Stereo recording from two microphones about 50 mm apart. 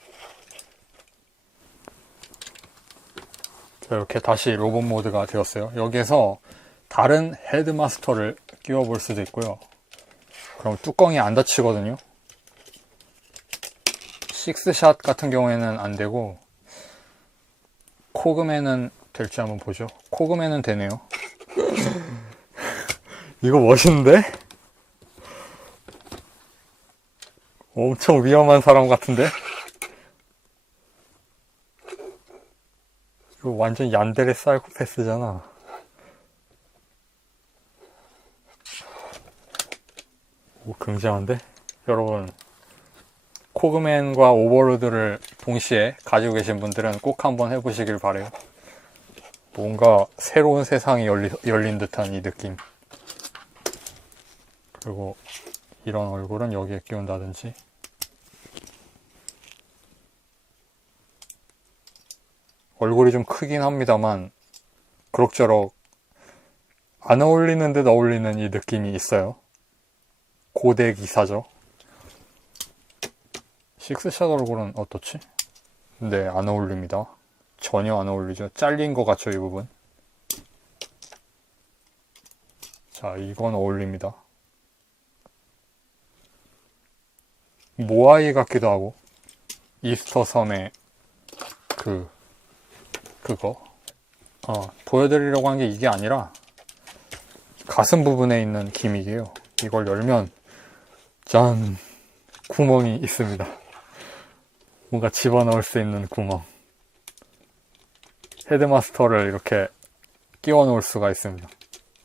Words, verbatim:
자, 이렇게 다시 로봇 모드가 되었어요. 여기에서 다른 헤드마스터를 끼워 볼 수도 있고요. 그럼 뚜껑이 안 닫히거든요. 식스샷 같은 경우에는 안 되고, 코그맨은 될지 한번 보죠. 코그맨은 되네요. 이거 멋있는데? 엄청 위험한 사람 같은데? 이거 완전 얀데레 사이코패스잖아. 오, 굉장한데? 여러분, 코그맨과 오버로드를 동시에 가지고 계신 분들은 꼭 한번 해보시길 바래요. 뭔가 새로운 세상이 열리, 열린 듯한 이 느낌. 그리고 이런 얼굴은 여기에 끼운다든지. 얼굴이 좀 크긴 합니다만 그럭저럭 안 어울리는 듯 어울리는 이 느낌이 있어요. 고대 기사죠. 식스샷 얼굴은 어떻지? 네, 안 어울립니다. 전혀 안 어울리죠. 잘린 것 같죠, 이 부분. 자, 이건 어울립니다. 모아이 같기도 하고, 이스터 섬의 그 그거 어, 보여드리려고 한 게 이게 아니라 가슴 부분에 있는 기믹이에요. 이걸 열면 짠! 구멍이 있습니다. 뭔가 집어넣을 수 있는 구멍. 헤드마스터를 이렇게 끼워 놓을 수가 있습니다.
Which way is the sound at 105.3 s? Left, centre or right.
Centre.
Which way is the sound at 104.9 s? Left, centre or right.
Right.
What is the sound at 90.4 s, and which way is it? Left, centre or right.
Speech, centre.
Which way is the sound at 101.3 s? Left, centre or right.
Right.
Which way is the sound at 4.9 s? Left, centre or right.
Right.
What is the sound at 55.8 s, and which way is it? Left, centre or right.
Speech, centre.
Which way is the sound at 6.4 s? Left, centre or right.
Centre.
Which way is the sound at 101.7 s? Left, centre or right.
Right.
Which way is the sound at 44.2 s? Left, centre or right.
Centre.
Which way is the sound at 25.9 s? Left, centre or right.
Centre.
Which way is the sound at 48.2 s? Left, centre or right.
Centre.